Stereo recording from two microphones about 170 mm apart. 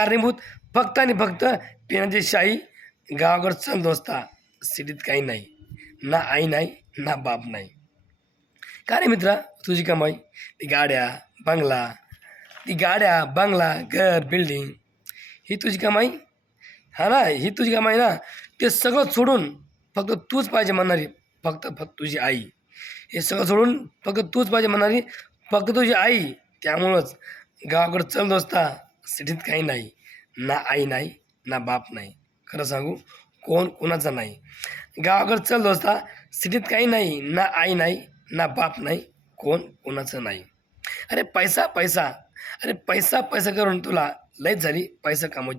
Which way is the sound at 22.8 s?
15° left (ahead or behind).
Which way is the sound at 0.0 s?
20° left (ahead or behind).